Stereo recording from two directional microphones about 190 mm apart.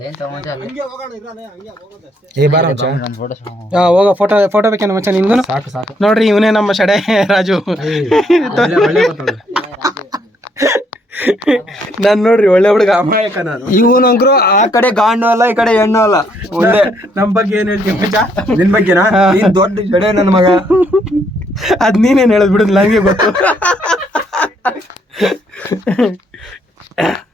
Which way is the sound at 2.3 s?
65° right (ahead or behind).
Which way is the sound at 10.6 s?
15° right (ahead or behind).